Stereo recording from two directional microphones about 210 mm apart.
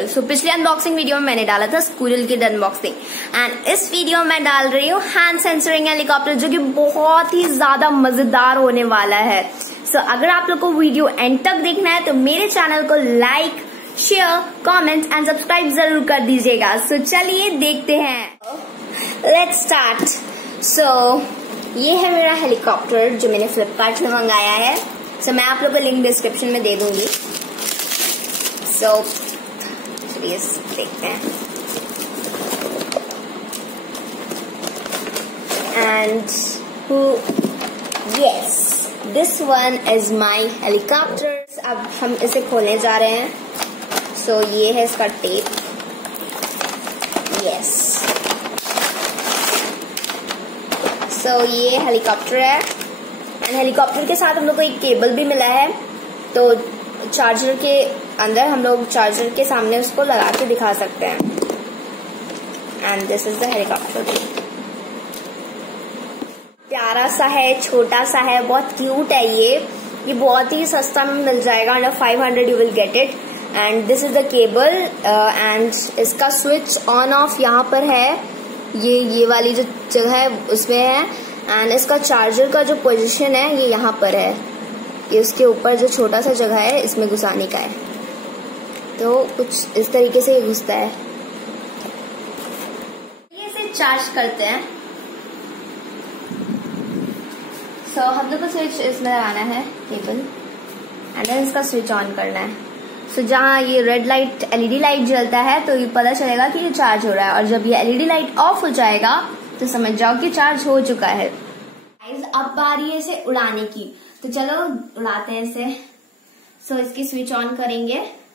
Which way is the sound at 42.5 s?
10° right (ahead or behind).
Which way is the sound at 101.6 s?
10° right (ahead or behind).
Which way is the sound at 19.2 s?
10° right (ahead or behind).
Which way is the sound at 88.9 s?
15° right (ahead or behind).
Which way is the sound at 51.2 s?
15° right (ahead or behind).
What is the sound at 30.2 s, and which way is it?
Speech, 10° right (ahead or behind).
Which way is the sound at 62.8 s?
10° right (ahead or behind).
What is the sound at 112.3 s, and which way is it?
A woman's voice, 30° right (ahead or behind).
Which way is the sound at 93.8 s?
20° right (ahead or behind).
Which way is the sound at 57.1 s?
10° right (ahead or behind).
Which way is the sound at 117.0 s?
30° right (ahead or behind).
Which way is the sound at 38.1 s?
15° right (ahead or behind).